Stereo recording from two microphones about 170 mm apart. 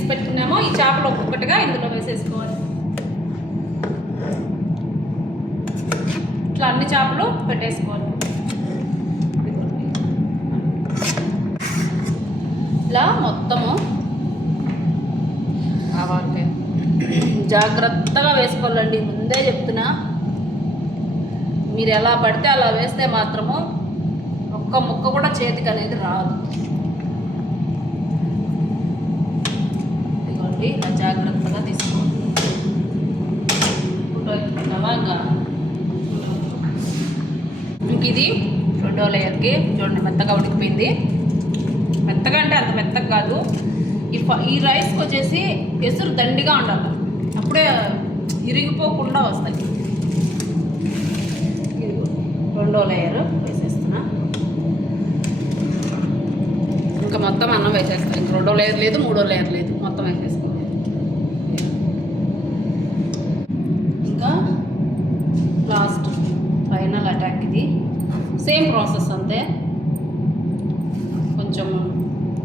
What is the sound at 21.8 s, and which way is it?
A woman's voice, 30° right (ahead or behind).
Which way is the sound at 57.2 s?
70° right (ahead or behind).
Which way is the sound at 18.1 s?
20° right (ahead or behind).